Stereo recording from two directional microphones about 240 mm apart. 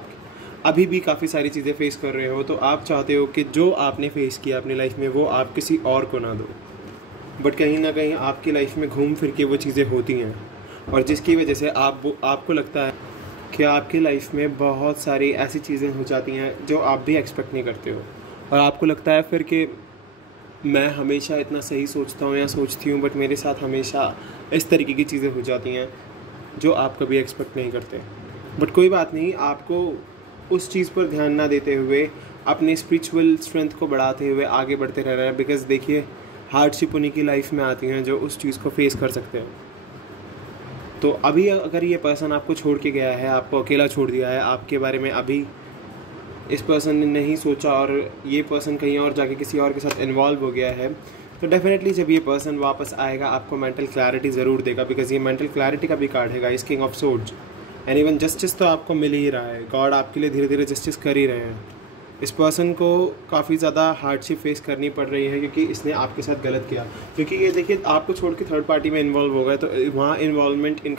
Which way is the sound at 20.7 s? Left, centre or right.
Right.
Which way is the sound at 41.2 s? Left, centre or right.
Right.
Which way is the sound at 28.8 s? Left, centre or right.
Right.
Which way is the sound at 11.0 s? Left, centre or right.
Right.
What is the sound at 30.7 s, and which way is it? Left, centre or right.
Speech, right.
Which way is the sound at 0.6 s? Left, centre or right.
Right.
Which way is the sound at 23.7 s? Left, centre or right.
Right.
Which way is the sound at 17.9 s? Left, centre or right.
Right.